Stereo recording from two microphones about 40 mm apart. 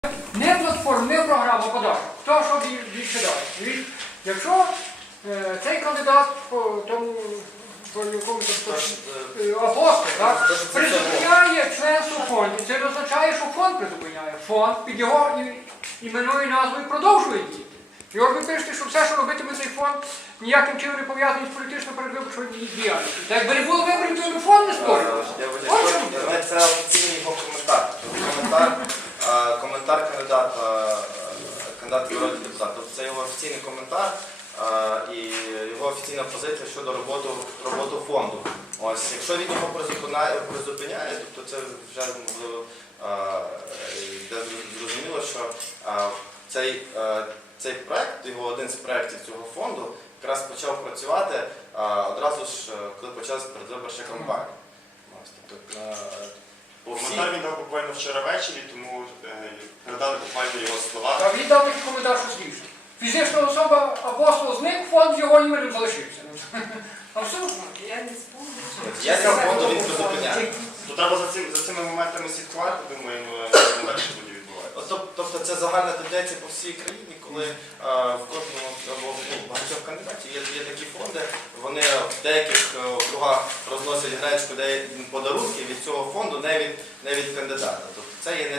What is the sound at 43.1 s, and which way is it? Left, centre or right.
Speech, centre.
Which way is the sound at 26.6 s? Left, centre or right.
Right.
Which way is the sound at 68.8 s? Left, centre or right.
Centre.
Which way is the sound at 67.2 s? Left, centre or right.
Left.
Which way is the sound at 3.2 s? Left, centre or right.
Centre.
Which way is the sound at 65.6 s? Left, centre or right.
Left.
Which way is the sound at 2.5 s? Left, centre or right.
Centre.